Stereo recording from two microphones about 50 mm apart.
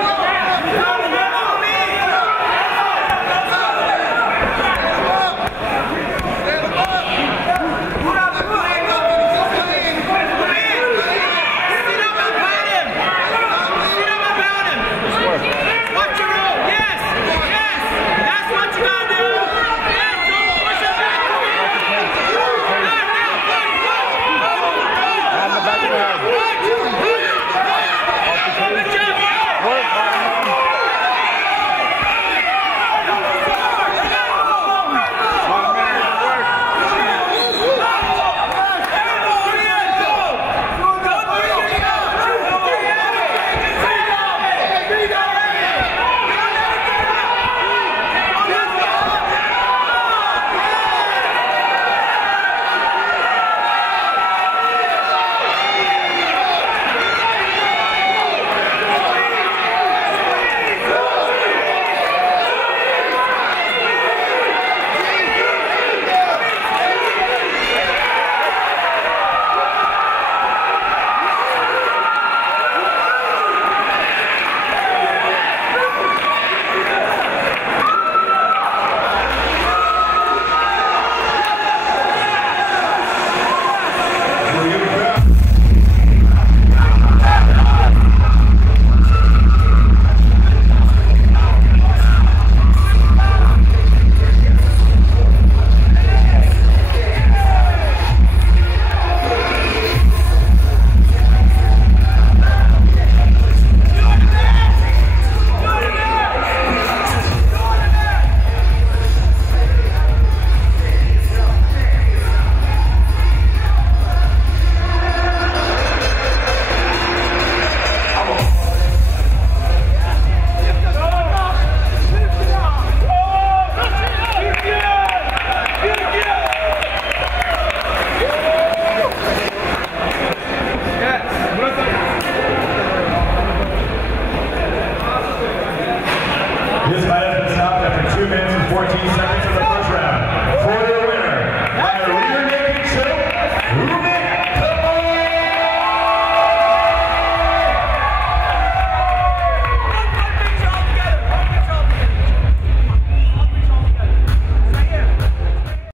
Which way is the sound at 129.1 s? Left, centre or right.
Left.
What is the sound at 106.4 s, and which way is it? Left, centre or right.
Music, left.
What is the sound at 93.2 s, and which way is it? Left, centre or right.
Music, left.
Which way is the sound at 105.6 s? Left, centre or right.
Left.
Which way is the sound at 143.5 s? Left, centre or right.
Left.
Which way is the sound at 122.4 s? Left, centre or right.
Left.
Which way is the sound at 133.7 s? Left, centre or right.
Left.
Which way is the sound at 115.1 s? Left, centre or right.
Left.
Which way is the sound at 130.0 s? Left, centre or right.
Left.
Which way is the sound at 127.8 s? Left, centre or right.
Left.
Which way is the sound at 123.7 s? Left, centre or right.
Right.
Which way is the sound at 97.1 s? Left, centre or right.
Left.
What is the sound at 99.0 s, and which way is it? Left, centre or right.
Crowd, left.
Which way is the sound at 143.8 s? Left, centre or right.
Left.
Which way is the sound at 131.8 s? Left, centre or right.
Left.